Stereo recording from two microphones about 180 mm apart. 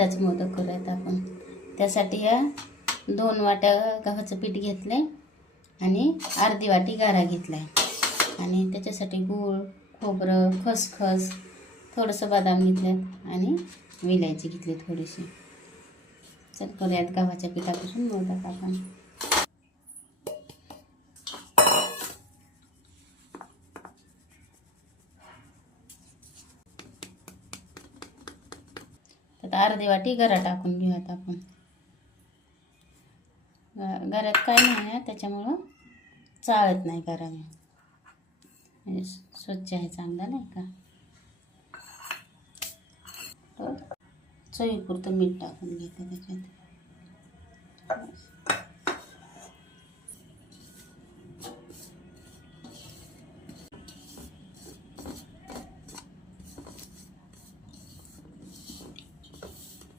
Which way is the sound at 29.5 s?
40° left (ahead or behind).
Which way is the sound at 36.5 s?
40° left (ahead or behind).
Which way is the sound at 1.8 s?
40° left (ahead or behind).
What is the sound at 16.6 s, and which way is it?
A woman's voice, 35° left (ahead or behind).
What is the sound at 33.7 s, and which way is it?
Cutlery, 35° left (ahead or behind).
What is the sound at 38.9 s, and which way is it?
Speech, 35° left (ahead or behind).